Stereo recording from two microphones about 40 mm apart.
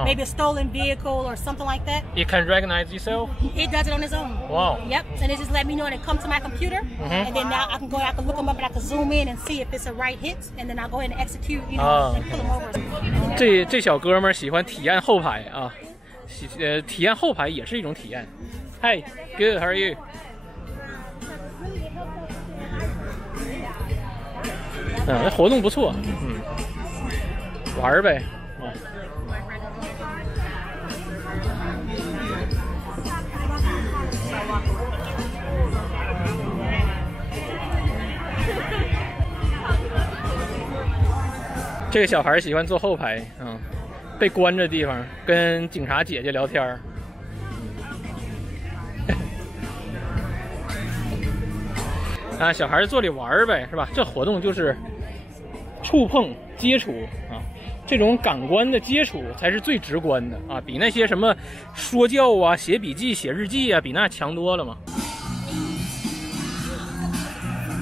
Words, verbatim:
maybe a stolen vehicle or something like that. It can recognize yourself? It does it on its own. Wow. Yep. And it just let me know and it comes to my computer. Mm-hmm. And then now I can go, I can look them up and I can zoom in and see if it's a right hit. And then I'll go ahead and execute, you know, uh, and pull them over. 这这小哥们儿喜欢体验后排啊，呃，体验后排也是一种体验。Hi, good. How are you?啊，活动不错，嗯，玩呗。 这个小孩喜欢坐后排，嗯，被关着地方跟警察姐姐聊天儿。啊，小孩坐里玩呗，是吧？这活动就是触碰、接触啊，这种感官的接触才是最直观的啊，比那些什么说教啊、写笔记、写日记啊，比那强多了嘛。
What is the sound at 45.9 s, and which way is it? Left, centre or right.
Speech, left.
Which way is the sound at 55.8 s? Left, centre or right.
Left.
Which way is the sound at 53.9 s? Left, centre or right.
Left.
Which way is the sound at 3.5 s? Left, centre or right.
Centre.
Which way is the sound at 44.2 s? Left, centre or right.
Left.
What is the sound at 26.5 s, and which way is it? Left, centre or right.
Music, centre.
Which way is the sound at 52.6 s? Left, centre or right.
Centre.